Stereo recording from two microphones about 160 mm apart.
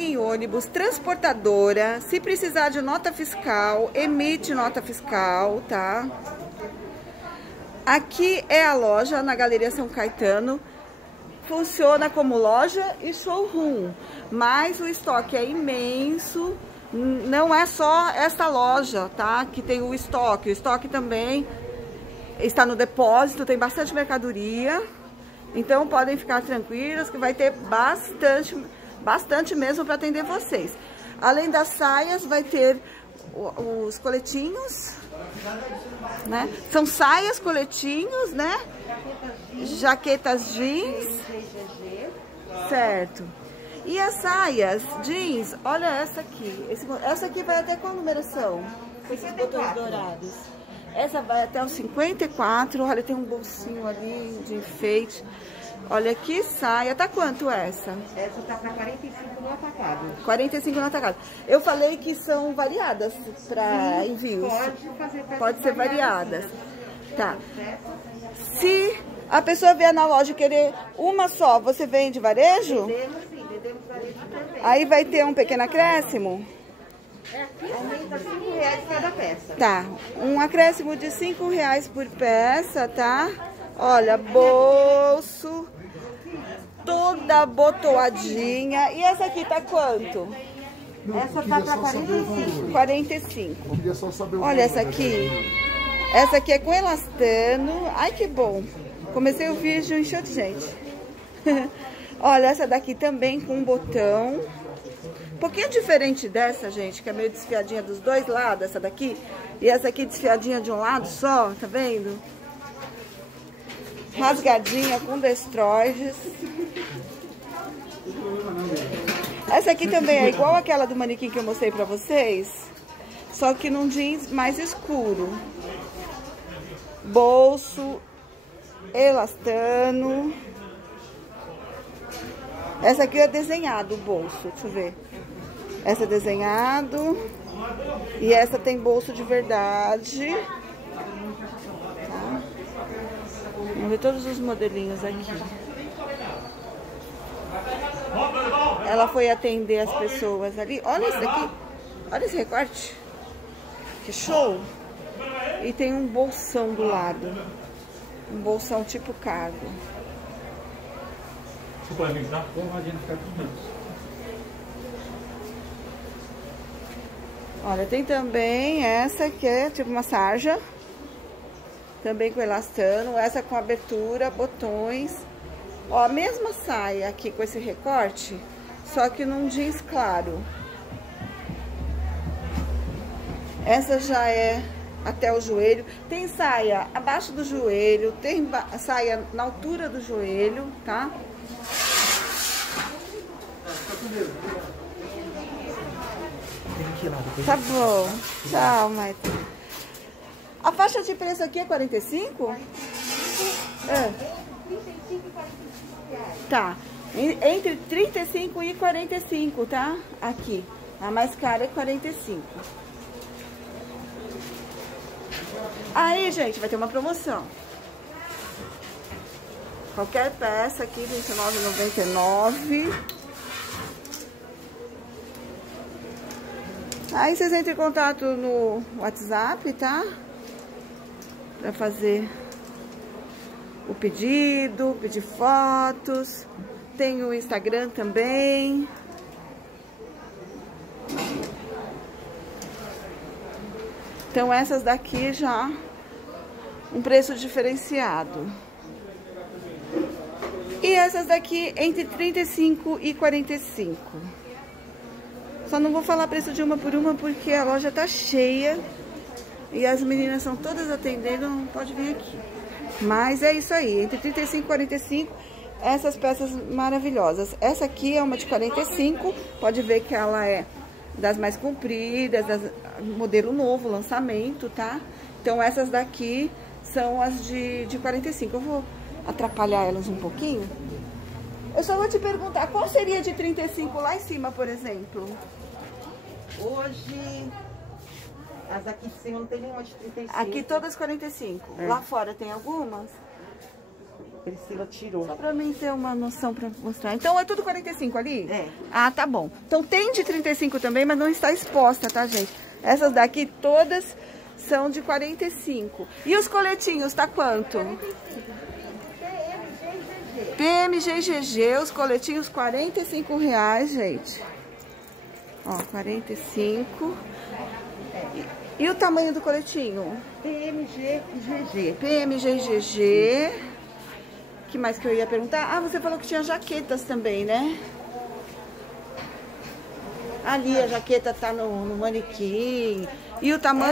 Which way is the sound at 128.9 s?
15° right (ahead or behind).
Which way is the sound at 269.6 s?
10° right (ahead or behind).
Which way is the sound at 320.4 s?
35° left (ahead or behind).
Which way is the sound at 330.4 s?
5° left (ahead or behind).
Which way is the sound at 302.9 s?
5° right (ahead or behind).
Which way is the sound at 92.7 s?
10° right (ahead or behind).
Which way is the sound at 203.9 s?
15° left (ahead or behind).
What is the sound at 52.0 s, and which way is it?
Speech, 5° right (ahead or behind).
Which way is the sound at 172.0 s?
10° right (ahead or behind).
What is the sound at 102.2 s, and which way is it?
A woman's voice, 10° right (ahead or behind).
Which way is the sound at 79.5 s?
5° right (ahead or behind).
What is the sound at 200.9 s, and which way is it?
A woman's voice, 20° left (ahead or behind).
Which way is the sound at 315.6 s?
15° right (ahead or behind).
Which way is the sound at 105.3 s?
5° right (ahead or behind).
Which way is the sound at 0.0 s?
Centre (ahead or behind).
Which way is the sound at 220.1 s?
15° right (ahead or behind).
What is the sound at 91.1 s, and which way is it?
Speech, 30° left (ahead or behind).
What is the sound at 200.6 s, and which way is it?
A woman's voice, centre (ahead or behind).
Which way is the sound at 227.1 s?
20° right (ahead or behind).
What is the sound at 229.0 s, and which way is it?
Speech, 20° right (ahead or behind).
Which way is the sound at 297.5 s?
15° right (ahead or behind).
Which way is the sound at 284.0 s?
20° left (ahead or behind).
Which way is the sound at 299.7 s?
25° left (ahead or behind).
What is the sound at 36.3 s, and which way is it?
A woman's voice, 5° right (ahead or behind).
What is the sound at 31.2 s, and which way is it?
A woman's voice, 20° right (ahead or behind).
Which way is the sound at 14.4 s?
10° left (ahead or behind).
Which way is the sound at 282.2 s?
30° left (ahead or behind).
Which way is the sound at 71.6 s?
Centre (ahead or behind).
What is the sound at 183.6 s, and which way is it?
A woman's voice, centre (ahead or behind).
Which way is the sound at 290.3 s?
10° left (ahead or behind).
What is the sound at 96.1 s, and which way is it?
A woman's voice, centre (ahead or behind).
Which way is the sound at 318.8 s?
15° left (ahead or behind).